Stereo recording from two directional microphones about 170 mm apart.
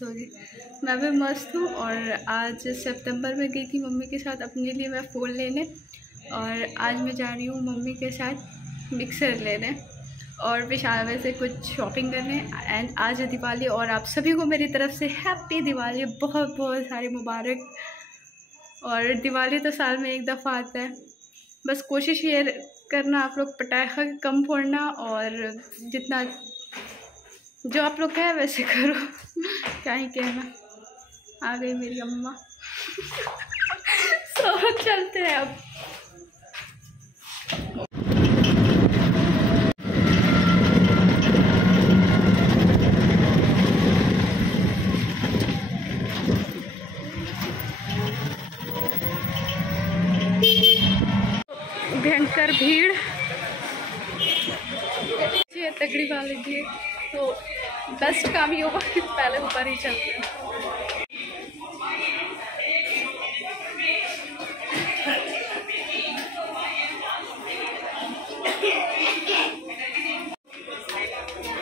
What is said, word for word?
Sorry मैं भी मस्त हूँ। और आज सितंबर में गई थी मम्मी के साथ अपने लिए मैं फ़ोन लेने, और आज मैं जा रही हूँ मम्मी के साथ मिक्सर लेने और विशाल में से कुछ शॉपिंग करने। एंड आज है दिवाली और आप सभी को मेरी तरफ से हैप्पी दिवाली, बहुत बहुत सारे मुबारक। और दिवाली तो साल में एक दफ़ा आता है, बस कोशिश ये करना आप लोग पटाखा कम फोड़ना और जितना जो आप लोग कहें वैसे करो। क्या ही कहना। आ गई मेरी अम्मा। सो चलते हैं अब। भयंकर भीड़ ये तगड़ी वाली भीड़, तो बेस्ट काम ही होगा कि पहले ऊपर ही चलते हैं।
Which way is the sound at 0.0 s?
15° right (ahead or behind).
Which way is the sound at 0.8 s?
20° right (ahead or behind).